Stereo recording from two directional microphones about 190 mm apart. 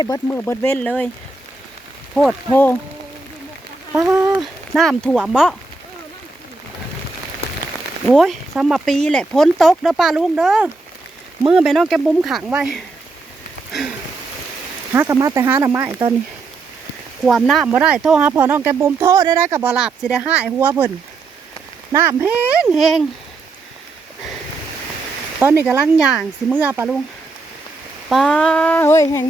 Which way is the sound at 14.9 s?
15° right (ahead or behind).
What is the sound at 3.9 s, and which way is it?
Speech, 15° right (ahead or behind).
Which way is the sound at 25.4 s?
10° right (ahead or behind).